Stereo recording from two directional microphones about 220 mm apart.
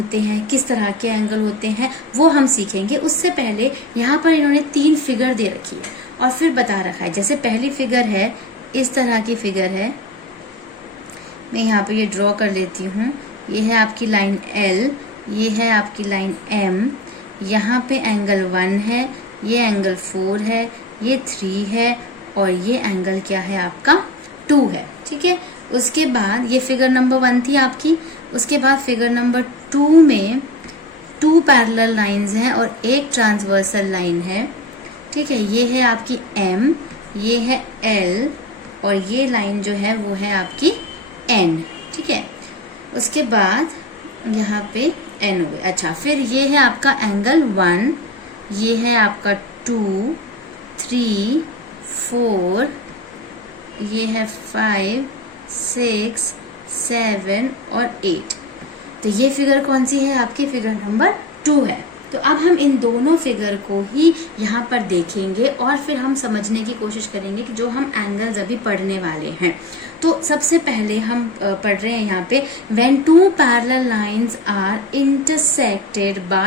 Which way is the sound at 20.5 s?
45° right (ahead or behind).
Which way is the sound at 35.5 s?
45° right (ahead or behind).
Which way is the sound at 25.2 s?
45° right (ahead or behind).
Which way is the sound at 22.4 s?
45° right (ahead or behind).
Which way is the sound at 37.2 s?
45° right (ahead or behind).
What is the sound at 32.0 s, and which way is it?
A woman's voice, 45° right (ahead or behind).